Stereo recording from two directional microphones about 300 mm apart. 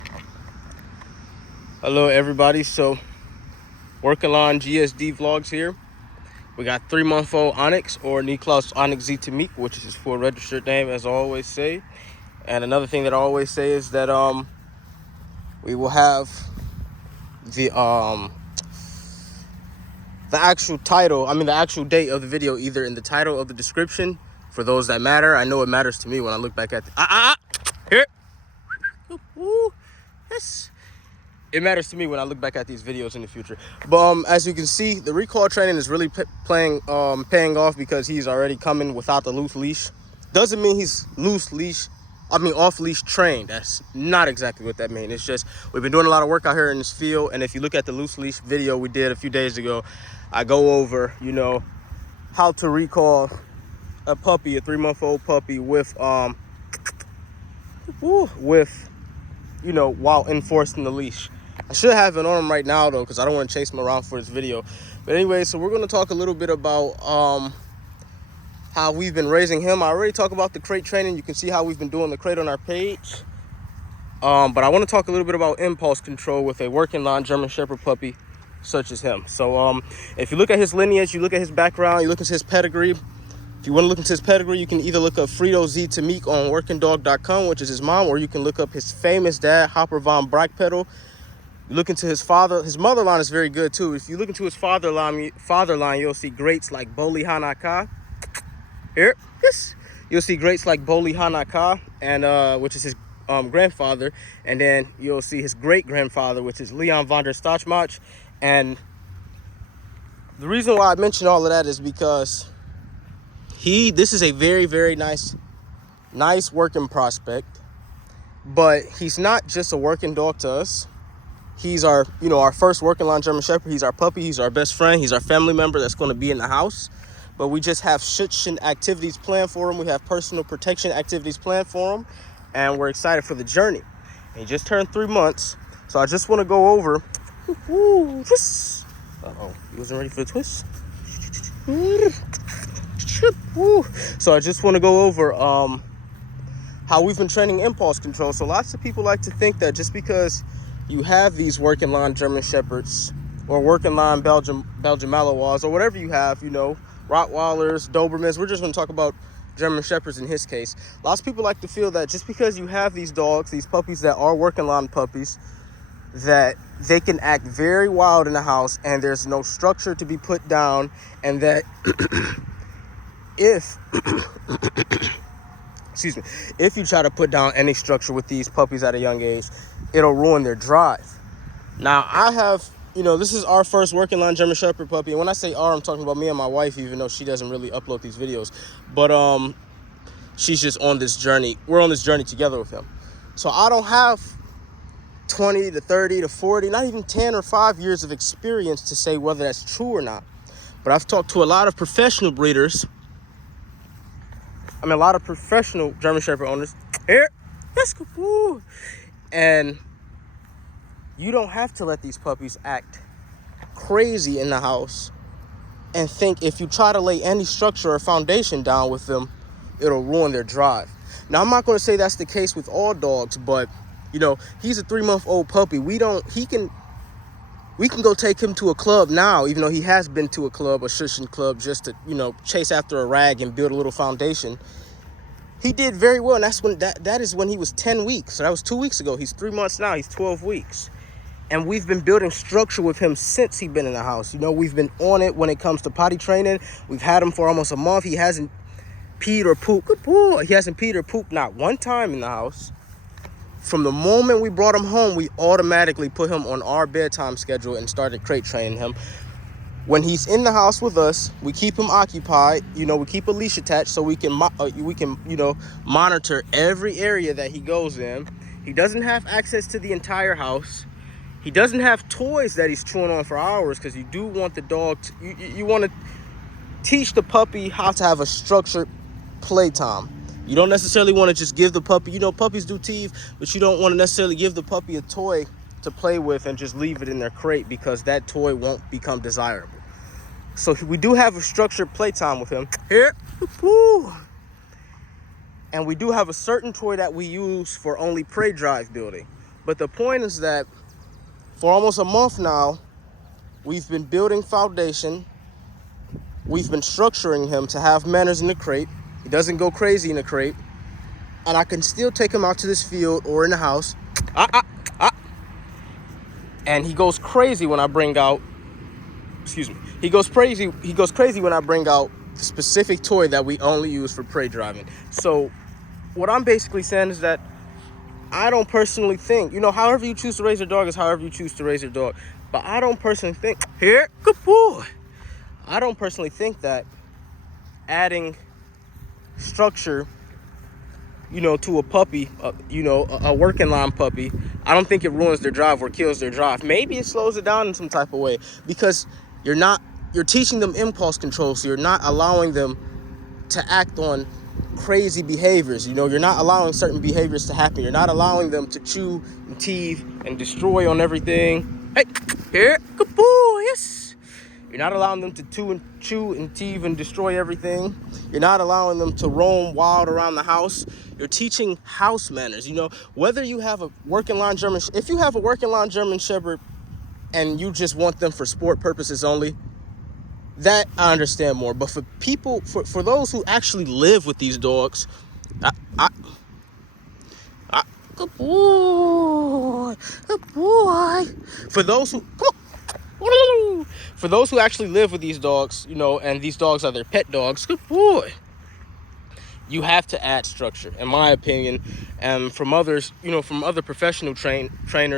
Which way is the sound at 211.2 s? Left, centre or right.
Centre.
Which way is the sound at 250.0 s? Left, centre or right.
Left.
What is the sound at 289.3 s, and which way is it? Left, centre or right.
Speech, left.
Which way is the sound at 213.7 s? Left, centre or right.
Centre.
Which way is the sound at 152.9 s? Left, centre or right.
Left.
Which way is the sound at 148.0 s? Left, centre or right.
Centre.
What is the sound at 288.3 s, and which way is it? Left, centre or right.
Speech, centre.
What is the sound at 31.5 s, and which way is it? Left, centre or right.
A man's voice, centre.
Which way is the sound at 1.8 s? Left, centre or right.
Centre.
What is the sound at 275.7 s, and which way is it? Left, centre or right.
Speech, centre.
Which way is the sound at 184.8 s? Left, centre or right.
Centre.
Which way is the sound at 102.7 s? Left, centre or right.
Left.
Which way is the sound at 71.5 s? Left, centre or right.
Centre.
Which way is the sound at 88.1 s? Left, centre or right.
Centre.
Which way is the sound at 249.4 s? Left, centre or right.
Centre.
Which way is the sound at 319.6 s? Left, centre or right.
Centre.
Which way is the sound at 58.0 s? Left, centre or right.
Left.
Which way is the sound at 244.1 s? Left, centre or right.
Left.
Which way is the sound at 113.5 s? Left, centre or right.
Centre.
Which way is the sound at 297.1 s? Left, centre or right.
Centre.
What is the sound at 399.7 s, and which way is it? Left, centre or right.
Speech, centre.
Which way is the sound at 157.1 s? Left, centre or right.
Centre.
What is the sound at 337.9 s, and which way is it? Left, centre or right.
Speech, centre.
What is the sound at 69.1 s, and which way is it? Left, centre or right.
Speech, centre.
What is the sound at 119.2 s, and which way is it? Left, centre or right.
Speech, centre.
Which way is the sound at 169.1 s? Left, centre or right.
Centre.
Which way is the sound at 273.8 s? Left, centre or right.
Left.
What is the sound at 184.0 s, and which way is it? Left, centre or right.
Speech, right.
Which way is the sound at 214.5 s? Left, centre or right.
Centre.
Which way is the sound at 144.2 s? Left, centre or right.
Left.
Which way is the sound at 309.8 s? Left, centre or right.
Centre.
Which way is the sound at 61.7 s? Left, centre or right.
Centre.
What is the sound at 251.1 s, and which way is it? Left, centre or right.
A man's voice, centre.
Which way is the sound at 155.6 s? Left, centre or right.
Centre.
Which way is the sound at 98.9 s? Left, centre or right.
Centre.